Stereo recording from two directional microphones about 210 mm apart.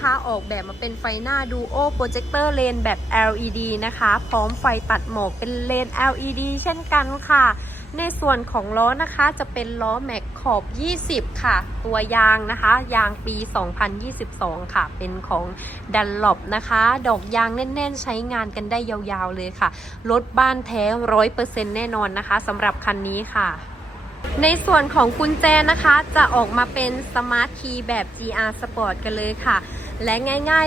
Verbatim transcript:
ออกแบบมาเป็นไฟหน้า Duo Projector Lens แบบ แอล อี ดี นะคะพร้อมไฟตัดหมอกเป็นเลนส์ แอล อี ดี เช่นกันค่ะในส่วนของล้อนะคะจะเป็นล้อแม็กขอบยี่สิบค่ะตัวยางนะคะยางปีสองพันยี่สิบสองค่ะเป็นของดันล็อปนะคะดอกยางแน่นๆใช้งานกันได้ยาวๆเลยค่ะรถบ้านแท้ ร้อยเปอร์เซ็นต์ แน่นอนนะคะสำหรับคันนี้ค่ะในส่วนของกุญแจนะคะจะออกมาเป็น Smart Key แบบ จี อาร์ Sport กันเลยค่ะและง่ายๆ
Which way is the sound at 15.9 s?
5° left (ahead or behind).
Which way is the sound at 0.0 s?
15° left (ahead or behind).